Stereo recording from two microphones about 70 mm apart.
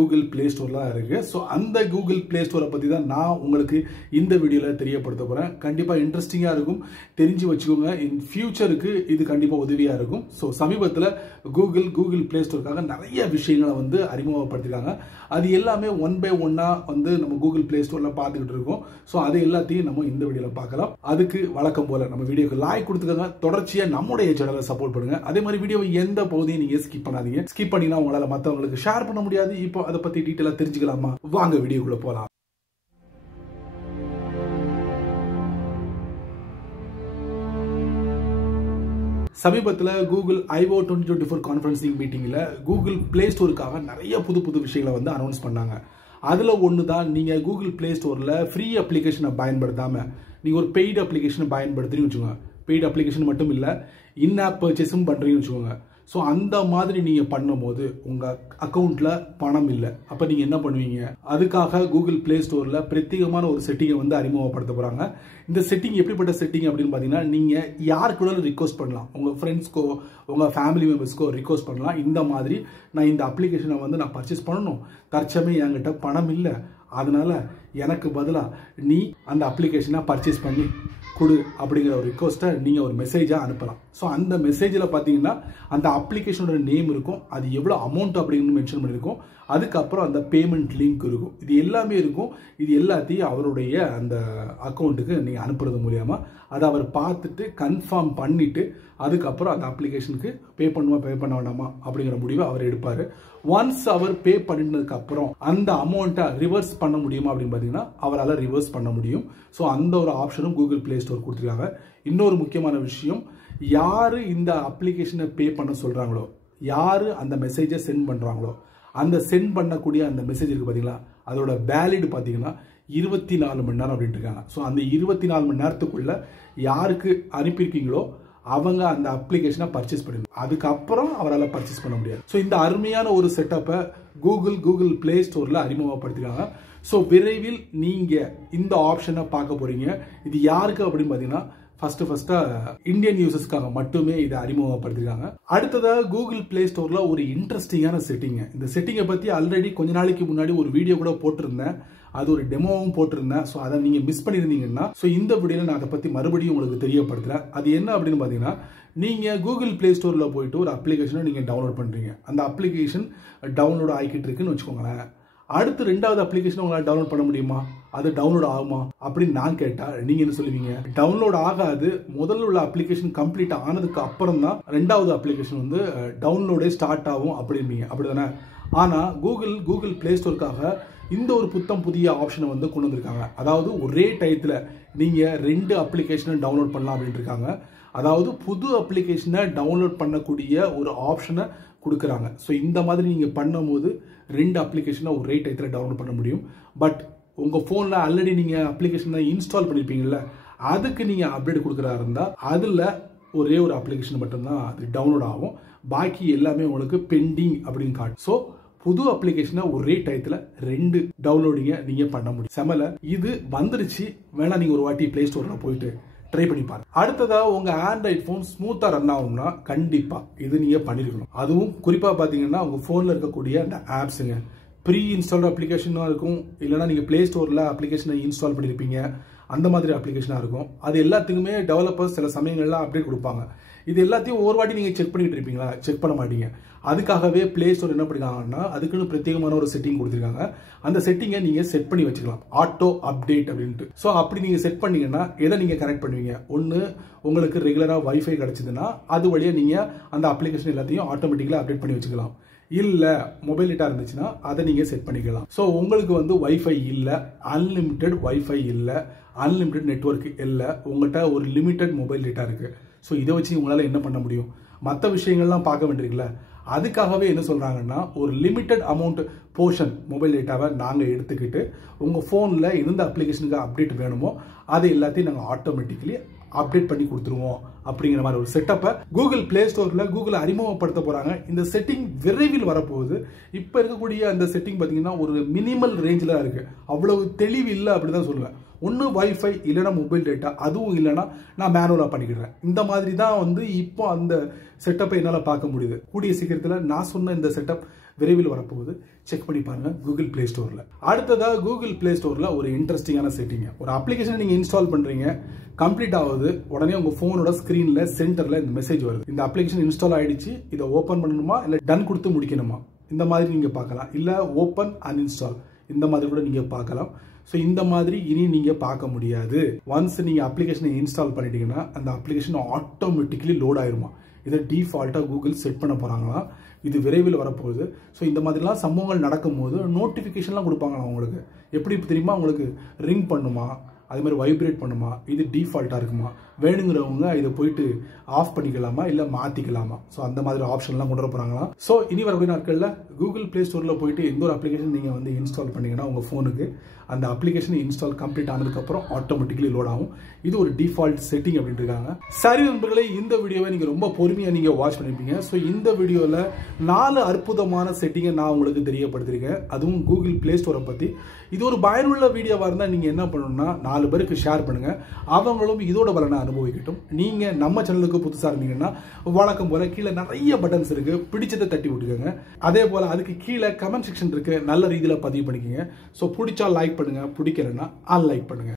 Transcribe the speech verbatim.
Google play ஸ்டோர்லாம் இருக்கு. So அந்த Google play ஸ்டோரை பற்றி தான் நான் உங்களுக்கு இந்த வீடியோவில் தெரியப்படுத்த போகிறேன். கண்டிப்பாக இன்ட்ரெஸ்டிங்காக இருக்கும், தெரிஞ்சு வச்சுக்கோங்க. இன் ஃபியூச்சருக்கு இது கண்டிப்பாக உதவியாக இருக்கும். ஸோ சமீபத்தில் கூகுள் கூகுள் பிளே ஸ்டோருக்காக நிறைய விஷயங்களை வந்து அறிமுகப்படுத்திருக்காங்க. அது எல்லாமே ஒன் பை ஒன்னாக வந்து நம்ம கூகுள் பிளே ஸ்டோரில் பார்த்துக்கிட்டு இருக்கோம். ஸோ அது எல்லாத்தையும் நம்ம இந்த வீடியோவில் பார்க்கலாம். அதுக்கு வழக்கம் போல நம்ம வீடியோக்கு லைக் கொடுத்துக்கோங்க, தொடர்ச்சியாக நம்முடைய சேனலை சப்போர்ட் பண்ணுங்க. அதே மாதிரி வீடியோவை எந்த பகுதியும் நீங்கள் ஸ்கிப் பண்ணாதீங்க. ஸ்கிப் பண்ணினா உங்களால் மற்றவங்களுக்கு ஷேர் பண்ண முடியாது. இப்போ அதை பத்தி டீட்டெயிலா தெரிஞ்சுக்கலாமா? வாங்க வீடியோக்குள்ள போலாம். சமீபத்தில் Google IO twenty twenty four conferencing மீட்டிங்கில் கூகுள் பிளே ஸ்டோருக்காக நிறைய புது புது விஷயங்களை வந்து அனௌன்ஸ் பண்ணாங்க. அதில் ஒன்று தான் நீங்கள் கூகுள் பிளே ஸ்டோரில் ஃப்ரீ அப்ளிகேஷனை பயன்படுத்தாமல் நீங்கள் ஒரு பெய்டு அப்ளிகேஷனை பயன்படுத்துறீங்கன்னு வச்சுக்கோங்க. பெய்டு அப்ளிகேஷன் மட்டும் இல்லை, இன் ஆப் பர்ச்சேஸும் பண்ணுறீங்கன்னு வச்சுக்கோங்க. ஸோ அந்த மாதிரி நீங்கள் பண்ணும்போது உங்கள் அக்கௌண்ட்டில் பணம் இல்லை. அப்போ நீங்கள் என்ன பண்ணுவீங்க? அதுக்காக கூகுள் பிளே ஸ்டோரில் பிரத்யேகமான ஒரு செட்டிங்கை வந்து அறிமுகப்படுத்த போகிறாங்க. இந்த செட்டிங் எப்படிப்பட்ட செட்டிங் அப்படின்னு பார்த்தீங்கன்னா, நீங்கள் யாருக்கு கூட ரிக்வஸ்ட் பண்ணலாம். உங்கள் ஃப்ரெண்ட்ஸ்க்கோ உங்கள் ஃபேமிலி மெம்பர்ஸ்க்கோ ரிக்வஸ்ட் பண்ணலாம். இந்த மாதிரி நான் இந்த அப்ளிகேஷனை வந்து நான் பர்ச்சேஸ் பண்ணணும், தற்சமயம் என்கிட்ட பணம் இல்லை, அதனால எனக்கு பதிலாக நீ அந்த அப்ளிகேஷனை பர்ச்சேஸ் பண்ணி கொடு அப்படிங்கிற ஒரு ரிக்வஸ்ட்டை நீங்கள் ஒரு மெசேஜாக அனுப்பலாம். ஸோ அந்த மெசேஜில் பார்த்தீங்கன்னா அந்த அப்ளிகேஷனோட நேம் இருக்கும், அது எவ்வளோ அமௌண்ட் அப்படின்னு மென்ஷன் பண்ணியிருக்கோம், அதுக்கப்புறம் அந்த பேமெண்ட் லிங்க் இருக்கும், இது எல்லாமே இருக்கும். இது எல்லாத்தையும் அவருடைய அந்த அக்கௌண்ட்டுக்கு நீங்கள் அனுப்புறது மூலியமா அதை அவர் பார்த்துட்டு கன்ஃபார்ம் பண்ணிவிட்டு அதுக்கப்புறம் அந்த அப்ளிகேஷனுக்கு பே பண்ணுமா பே பண்ண வேண்டாமா அப்படிங்கிற முடிவை அவர் எடுப்பார். ஒன்ஸ் அவர் பே பண்ணினதுக்கு அப்புறம் அந்த அமௌண்ட்டை ரிவர்ஸ் பண்ண முடியுமா அப்படின்னு பார்த்தீங்கன்னா அவரால் ரிவர்ஸ் பண்ண முடியும். ஸோ அந்த ஒரு ஆப்ஷனும் கூகுள் பிளே ஸ்டோர் கொடுத்துருக்காங்க. இன்னொரு முக்கியமான விஷயம், யார் இந்த அப்ளிகேஷனை பே பண்ண சொல்கிறாங்களோ, யார் அந்த மெசேஜை சென்ட் பண்ணுறாங்களோ, அந்த சென்ட் பண்ணக்கூடிய அந்த மெசேஜ் இருக்குது பார்த்தீங்களா, அதோட வேலிட் பார்த்தீங்கன்னா இருபத்தி நாலு மணி நேரம் அப்படின்ட்டு இருக்காங்க. ஸோ அந்த இருபத்தி நாலு மணி நேரத்துக்குள்ள யாருக்கு அனுப்பியிருக்கீங்களோ அவங்க அந்த அப்ளிகேஷனை பர்ச்சேஸ் பண்ணிடணும். அதுக்கப்புறம் அவரால் பர்ச்சேஸ் பண்ண முடியாது. ஸோ இந்த அருமையான ஒரு செட்டப்பை கூகுள் கூகுள் பிளே ஸ்டோரில் அறிமுகப்படுத்திருக்காங்க. ஸோ விரைவில் நீங்கள் இந்த ஆப்ஷனை பார்க்க போறீங்க. இது யாருக்கு அப்படின்னு பார்த்தீங்கன்னா ஃபர்ஸ்ட் ஃபர்ஸ்டா இந்தியன் யூசர்ஸ்க்காக மட்டுமே இதை அறிமுகப்படுத்திருக்காங்க. அடுத்ததாக கூகுள் பிளே ஸ்டோர்ல ஒரு இன்ட்ரெஸ்டிங்கான செட்டிங். இந்த செட்டிங்கை பத்தி ஆல்ரெடி கொஞ்ச நாளைக்கு முன்னாடி ஒரு வீடியோ கூட போட்டிருந்தேன், அது ஒரு டெமோவும் போட்டிருந்தேன். ஸோ அதை நீங்க மிஸ் பண்ணியிருந்தீங்கன்னா ஸோ இந்த வீடியோல நான் அதை பத்தி மறுபடியும் உங்களுக்கு தெரியப்படுத்துறேன். அது என்ன அப்படின்னு பாத்தீங்கன்னா, நீங்க கூகுள் பிளே ஸ்டோர்ல போயிட்டு ஒரு அப்ளிகேஷனை நீங்க டவுன்லோட் பண்றீங்க. அந்த அப்ளிகேஷன் டவுன்லோட் ஆகிக்கிட்டு இருக்குன்னு வச்சுக்கோங்களேன். அடுத்து ரெண்டாவது அப்ளிகேஷன் உங்களால் டவுன்லோட் பண்ண முடியுமா, அது டவுன்லோட் ஆகுமா அப்படின்னு நான் கேட்டா நீங்க என்ன சொல்லுவீங்க? டவுன்லோட் ஆகாது. முதல்ல உள்ள அப்ளிகேஷன் கம்ப்ளீட் ஆனதுக்கு அப்புறம் தான் ரெண்டாவது அப்ளிகேஷன் வந்து டவுன்லோடே ஸ்டார்ட் ஆகும் அப்படின்பீங்க, அப்படிதானே? ஆனா கூகுள் கூகுள் பிளே ஸ்டோருக்காக இந்த ஒரு புத்தம் புதிய ஆப்ஷனை வந்து கொண்டு வந்திருக்காங்க. அதாவது ஒரே டயத்துல நீங்க ரெண்டு அப்ளிகேஷனை டவுன்லோட் பண்ணலாம் அப்படின்னு இருக்காங்க. அதாவது புது அப்ளிகேஷனை டவுன்லோட் பண்ணக்கூடிய ஒரு ஆப்ஷனை கொடுக்குறாங்க. ஸோ இந்த மாதிரி நீங்கள் பண்ணும்போது ரெண்டு அப்ளிகேஷனை ஒரே டயத்தில் டவுன்லோட் பண்ண முடியும். பட் உங்கள் ஃபோனில் ஆல்ரெடி நீங்கள் அப்ளிகேஷன் இன்ஸ்டால் பண்ணியிருப்பீங்கள்ல, அதுக்கு நீங்கள் அப்டேட் கொடுக்குறா இருந்தால் அதில் ஒரே ஒரு அப்ளிகேஷன் மட்டும்தான் அது டவுன்லோட் ஆகும். பாக்கி எல்லாமே உங்களுக்கு பெண்டிங் அப்படின்னு காட்டும். ஸோ புது அப்ளிகேஷனை ஒரே டயத்தில் ரெண்டு டவுன்லோடிங்கை நீங்கள் பண்ண முடியும். செமல இது வந்துருச்சு, வேணா நீங்கள் ஒரு வாட்டி பிளே ஸ்டோரில் போயிட்டு ட்ரை பண்ணி பாருங்க. அடுத்ததாக உங்கள் ஆண்ட்ராய்ட் ஃபோன் ஸ்மூத்தாக ரன் ஆகும்னா கண்டிப்பாக இது நீங்கள் பண்ணிருக்கணும். அதுவும் குறிப்பாக பார்த்தீங்கன்னா உங்கள் ஃபோனில் இருக்கக்கூடிய அந்த ஆப்ஸுங்க ப்ரீ இன்ஸ்டால்டு அப்ளிகேஷனாக இருக்கும், இல்லைனா நீங்கள் பிளே ஸ்டோரில் அப்ளிகேஷனை இன்ஸ்டால் பண்ணியிருப்பீங்க, அந்த மாதிரி அப்ளிகேஷனாக இருக்கும். அது எல்லாத்துக்குமே டெவலப்பர்ஸ் சில சமயங்கள்லாம் அப்டேட் கொடுப்பாங்க. இது எல்லாத்தையும் ஒரு வாட்டி நீங்கள் செக் பண்ணிட்டு இருப்பீங்களா? செக் பண்ண மாட்டீங்க. அதுக்காகவே பிளே ஸ்டோர் என்ன பண்ணிருக்காங்கன்னா அதுக்குன்னு பிரத்யேகமான ஒரு செட்டிங் கொடுத்துருக்காங்க. அந்த செட்டிங்கை நீங்கள் செட் பண்ணி வச்சுக்கலாம், ஆட்டோ அப்டேட் அப்படின்ட்டு. ஸோ அப்படி நீங்கள் செட் பண்ணீங்கன்னா எதை நீங்கள் கனெக்ட் பண்ணுவீங்க? ஒன்று உங்களுக்கு ரெகுலராக வைஃபை கிடச்சிதுன்னா அது வழியாக நீங்கள் அந்த அப்ளிகேஷன் எல்லாத்தையும் ஆட்டோமேட்டிக்கலாக அப்டேட் பண்ணி வச்சுக்கலாம். இல்லை மொபைல் டேட்டா இருந்துச்சுன்னா அதை நீங்கள் செட் பண்ணிக்கலாம். ஸோ உங்களுக்கு வந்து வைஃபை இல்லை, அன்லிமிட்டெட் வைஃபை இல்லை, அன்லிமிட்டெட் நெட்வொர்க் இல்லை, உங்கள்கிட்ட ஒரு லிமிட்டெட் மொபைல் டேட்டா இருக்குது. ஸோ இதை வச்சு உங்களால் என்ன பண்ண முடியும்? மற்ற விஷயங்கள்லாம் பார்க்க வேண்டியிருக்குல்ல. அதுக்காகவே என்ன சொல்கிறாங்கன்னா ஒரு லிமிட்டட் அமௌண்ட் போர்ஷன் மொபைல் டேட்டாவை நாங்கள் எடுத்துக்கிட்டு உங்கள் ஃபோனில் எந்த அப்ளிகேஷனுக்கு அப்டேட் வேணுமோ அதை எல்லாத்தையும் நாங்கள் ஆட்டோமேட்டிக்கலி அப்டேட் பண்ணி கொடுத்துருவோம் அப்படிங்கிற மாதிரி ஒரு செட்டப்பை கூகுள் பிளே ஸ்டோரில் கூகுள் அறிமுகப்படுத்த போகிறாங்க. இந்த செட்டிங் விரைவில் வரப்போகுது. இப்போ இருக்கக்கூடிய அந்த செட்டிங் பார்த்தீங்கன்னா ஒரு மினிமல் ரேஞ்சில் தான் இருக்குது, அவ்வளவு தெளிவு இல்லை அப்படி தான் சொல்லுவேன். ஒன்று வைஃபை இல்லைனா மொபைல் டேட்டா, அதுவும் இல்லைனா நான் மேனுவலாக பண்ணிக்கிறேன். இந்த மாதிரி தான் வந்து இப்போ அந்த செட்டப்பை என்னால் பார்க்க முடியுது. கூடிய சீக்கிரத்தில் நான் சொன்ன இந்த செட்டப் விரைவில் வரப்போகுது. செக் பண்ணி பாருங்க கூகுள் பிளே ஸ்டோரில். அடுத்ததாக கூகுள் பிளே ஸ்டோரில் ஒரு இன்ட்ரெஸ்டிங்கான செட்டிங், ஒரு அப்ளிகேஷனை நீங்கள் இன்ஸ்டால் பண்ணுறீங்க, கம்ப்ளீட் ஆகுது, உடனே உங்கள் ஃபோனோட ஸ்க்ரீனில் சென்டரில் இந்த மெசேஜ் வருது, இந்த அப்ளிகேஷன் இன்ஸ்டால் ஆகிடுச்சு, இதை ஓப்பன் பண்ணணுமா இல்லை டன் கொடுத்து முடிக்கணுமா, இந்த மாதிரி நீங்கள் பார்க்கலாம். இல்லை ஓப்பன் அன்இன்ஸ்டால் இந்த மாதிரி கூட நீங்கள் பார்க்கலாம். ஸோ இந்த மாதிரி இனி நீங்கள் பார்க்க முடியாது. ஒன்ஸ் நீங்கள் அப்ளிகேஷனை இன்ஸ்டால் பண்ணிட்டீங்கன்னா அந்த அப்ளிகேஷன் ஆட்டோமேட்டிக்கலி லோட் ஆயிருமா. இதை டிஃபால்ட்டாக கூகுள் செட் பண்ண போகிறாங்களா, இது விரைவில் வரப்போகுது. ஸோ இந்த மாதிரிலாம் சம்பவங்கள் நடக்கும்போது நோட்டிஃபிகேஷன்லாம் கொடுப்பாங்களா உங்களுக்கு. எப்படி தெரியுமா? உங்களுக்கு ரிங் பண்ணுமா, அது மாதிரி வைப்ரேட் பண்ணுமா, இது டிஃபால்ட்டாக இருக்குமா, வேணுங்கிறவங்க இதை போயிட்டு ஆஃப் பண்ணிக்கலாமா இல்லை மாற்றிக்கலாமா. ஸோ அந்த மாதிரி ஆப்ஷன்லாம் கொண்டு வர போகிறாங்களா. ஸோ இனி வரக்கூடிய நாட்களில் கூகுள் பிளே ஸ்டோரில் போயிட்டு எந்த ஒரு அப்ளிகேஷன் நீங்கள் வந்து இன்ஸ்டால் பண்ணிங்கன்னா உங்கள் ஃபோனுக்கு அந்த அப்ளிகேஷன் இன்ஸ்டால் கம்ப்ளீட் ஆனதுக்கப்புறம் ஆட்டோமேட்டிக்கலி லோட் ஆகும். இது ஒரு டிஃபால்ட் செட்டிங் அப்படின்ட்டு இருக்காங்க. சரி நண்பர்களே, இந்த வீடியோவை நீங்கள் ரொம்ப பொறுமையாக நீங்கள் வாட்ச் பண்ணியிருப்பீங்க. ஸோ இந்த வீடியோவில் நாலு அற்புதமான செட்டிங்கை நான் உங்களுக்கு தெரியப்படுத்திருக்கேன், அதுவும் கூகுள் பிளே ஸ்டோரை பற்றி. இது ஒரு பயனுள்ள வீடியோவாக இருந்தால் நீங்கள் என்ன பண்ணணும்னா நாலு பேருக்கு ஷேர் பண்ணுங்கள், அவங்களும் இதோட பலனை அனுபவிக்கட்டும். நீங்கள் நம்ம சேனலுக்கு புதுசாக இருந்தீங்கன்னா வழக்கம் போல் கீழே நிறைய பட்டன்ஸ் இருக்குது, பிடிச்சதை தட்டி விட்டுக்கோங்க. அதே போல் அதுக்கு கீழே கமெண்ட் செக்ஷன் இருக்குது, நல்ல ரீதியில் பதிவு பண்ணிக்கோங்க. ஸோ பிடிச்சா லைக் பண்ணுங்கள், பிடிக்கலன்னா அன்லைக் பண்ணுங்கள்.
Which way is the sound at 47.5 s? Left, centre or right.
Left.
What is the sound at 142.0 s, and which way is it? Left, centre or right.
Speech, left.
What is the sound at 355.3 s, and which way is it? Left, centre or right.
A man's voice, left.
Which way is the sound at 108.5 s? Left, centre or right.
Left.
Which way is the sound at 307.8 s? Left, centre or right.
Left.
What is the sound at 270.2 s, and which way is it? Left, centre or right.
A man's voice, left.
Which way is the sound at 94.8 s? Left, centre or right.
Left.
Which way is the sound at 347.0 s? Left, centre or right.
Left.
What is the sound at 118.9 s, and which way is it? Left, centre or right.
A man's voice, left.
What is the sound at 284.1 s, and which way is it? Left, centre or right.
A man's voice, left.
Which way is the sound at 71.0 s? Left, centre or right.
Left.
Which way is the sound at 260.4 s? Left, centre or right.
Left.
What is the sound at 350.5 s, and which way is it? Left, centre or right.
Speech, left.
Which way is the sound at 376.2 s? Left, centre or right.
Centre.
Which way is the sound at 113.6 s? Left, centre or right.
Left.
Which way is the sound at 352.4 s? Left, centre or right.
Left.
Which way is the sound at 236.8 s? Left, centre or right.
Left.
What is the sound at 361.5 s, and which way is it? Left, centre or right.
A man's voice, left.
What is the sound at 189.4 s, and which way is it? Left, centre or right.
Speech, left.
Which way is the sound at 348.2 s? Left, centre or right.
Left.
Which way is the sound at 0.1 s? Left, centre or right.
Left.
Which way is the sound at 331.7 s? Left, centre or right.
Left.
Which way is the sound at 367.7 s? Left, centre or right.
Left.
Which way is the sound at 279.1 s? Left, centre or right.
Left.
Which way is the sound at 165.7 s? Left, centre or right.
Left.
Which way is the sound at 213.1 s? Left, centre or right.
Left.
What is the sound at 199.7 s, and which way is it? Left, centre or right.
Speech, left.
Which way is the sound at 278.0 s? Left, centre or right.
Left.